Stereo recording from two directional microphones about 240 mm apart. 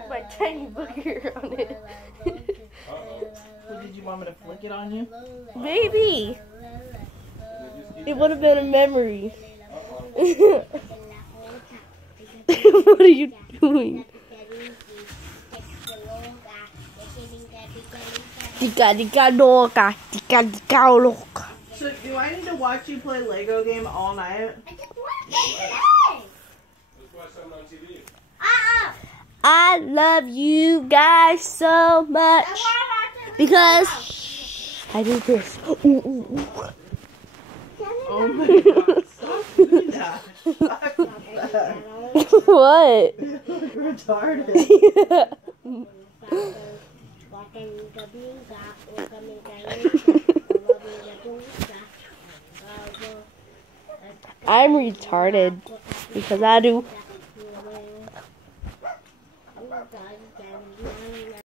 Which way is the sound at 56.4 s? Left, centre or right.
Centre.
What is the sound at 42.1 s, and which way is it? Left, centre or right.
Speech, centre.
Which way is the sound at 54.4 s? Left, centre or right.
Centre.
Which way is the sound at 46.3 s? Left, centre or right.
Centre.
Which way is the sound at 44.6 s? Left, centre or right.
Centre.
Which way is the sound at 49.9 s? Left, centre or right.
Centre.